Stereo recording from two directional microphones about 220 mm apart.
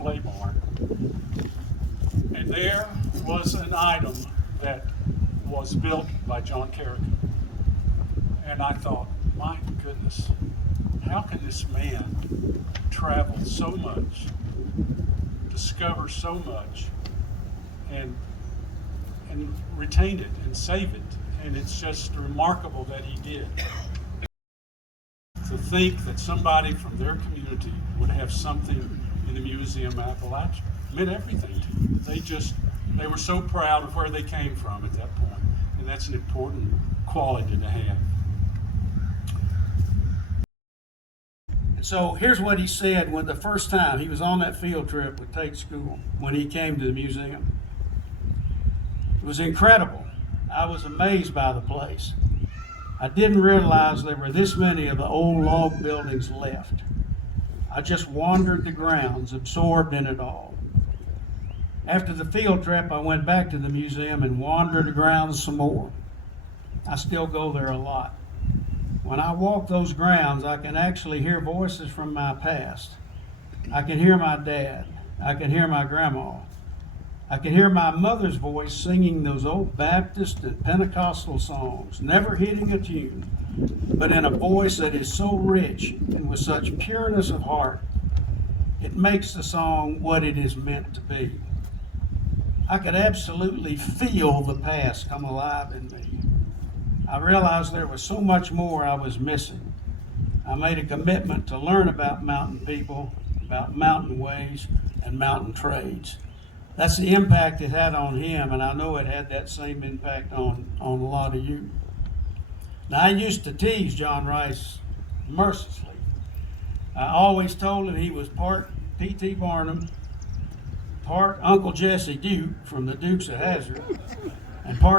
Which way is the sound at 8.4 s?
30° left (ahead or behind).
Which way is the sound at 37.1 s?
30° left (ahead or behind).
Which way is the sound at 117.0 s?
30° left (ahead or behind).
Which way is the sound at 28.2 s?
30° left (ahead or behind).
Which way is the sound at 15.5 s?
30° left (ahead or behind).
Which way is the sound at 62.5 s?
25° left (ahead or behind).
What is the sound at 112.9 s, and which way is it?
A man's voice, 30° left (ahead or behind).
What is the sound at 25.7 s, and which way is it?
Speech, 30° left (ahead or behind).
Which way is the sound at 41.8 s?
25° left (ahead or behind).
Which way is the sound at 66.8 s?
25° left (ahead or behind).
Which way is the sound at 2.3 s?
30° left (ahead or behind).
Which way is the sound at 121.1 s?
30° left (ahead or behind).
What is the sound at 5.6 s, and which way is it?
Speech, 30° left (ahead or behind).